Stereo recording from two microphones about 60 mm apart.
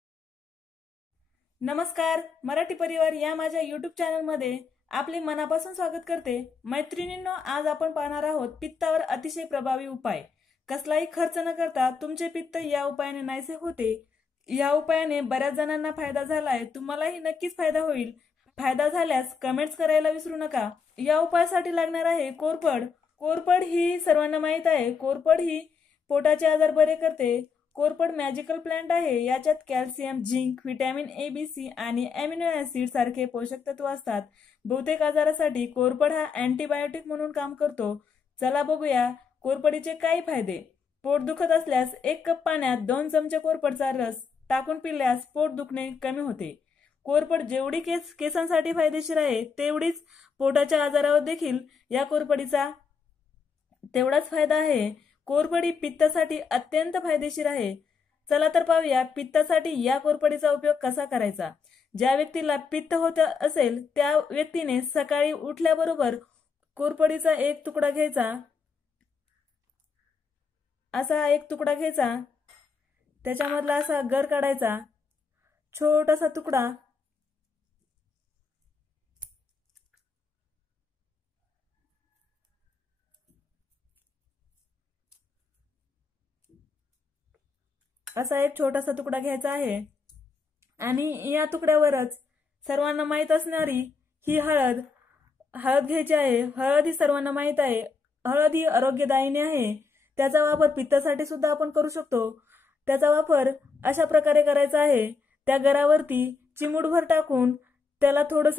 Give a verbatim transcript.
नमस्कार, मराठी परिवार या माझ्या यूट्यूब चॅनलमध्ये आपले मनापासून स्वागत करते। मैत्रिणींनो, आज आपण पाहणार आहोत पित्तावर अतिशय प्रभावी उपाय। कसलाही खर्च न करता तुमचे पित्त या उपायाने नाहीसे होते। या उपायाने बऱ्याच जणांना फायदा झालाय, तुम्हालाही नक्कीच फायदा होईल। फायदा झाल्यास कमेंट्स करायला विसरू नका। या उपायासाठी लागणार आहे कोरफड। कोरफड ही सर्वांना माहित आहे, कोरफड ही पोटाचे आजार बरे करते। कोरफड मॅजिकल प्लांट आहे। याच्यात calcium, zinc, vitamin A, B, C आणि अॅमिनो ऍसिड सारखे पोषक तत्व असतात। बहुतेक आजारासाठी कोरफड हा अँटीबायोटिक म्हणून काम करतो। चला बघूया कोरफडीचे काही फायदे। पोट दुखत असल्यास एक कप पाण्यात दोन चमचे कोरफडचा रस टाकून पिल्यास पोट दुखणे कमी होते। कोरफड जेवढी केस केसांसाठी फायदेशीर आहे, तेवढीच पोटाच्या आजारावर देखील या कोरफडीचा तेवढाच फायदा आहे। कोरफड ही पित्तासाठी अत्यंत फायदेशीर आहे। चला तर पाहूया पित्तासाठी या कोरफडीचा उपयोग कसा करायचा। ज्या व्यक्तीला पित्त होत असेल त्या व्यक्तीने सकाळी उठल्याबरोबर कोरफडीचा एक तुकडा घ्यायचा, असा एक तुकडा घ्यायचा, त्याच्यामधला असा गर काढायचा, छोटासा तुकडा असा एक छोटासा तुकडा घ्यायचा आहे आणि या तुकड्यावरच सर्वांना माहित असणारी ही हळद हळद घ्यायची आहे। हळद ही सर्वांना माहित आहे, हळद ही आरोग्यदायिनी आहे। त्याचा वापर पित्तासाठी सुद्धा आपण करू शकतो। त्याचा वापर अशा प्रकारे करायचा आहे, त्या गरावरती चिमूटभर टाकून त्याला थोडंसं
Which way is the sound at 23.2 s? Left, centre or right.
Centre.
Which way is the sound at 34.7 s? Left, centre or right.
Centre.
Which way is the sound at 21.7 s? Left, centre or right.
Centre.